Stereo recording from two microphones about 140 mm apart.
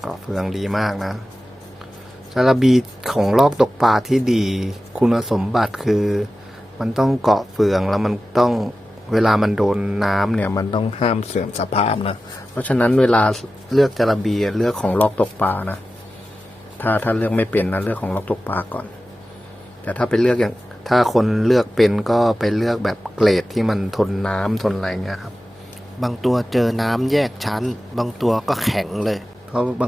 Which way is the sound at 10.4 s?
25° left (ahead or behind).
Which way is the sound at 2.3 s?
Centre (ahead or behind).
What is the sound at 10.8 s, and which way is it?
Speech, 45° left (ahead or behind).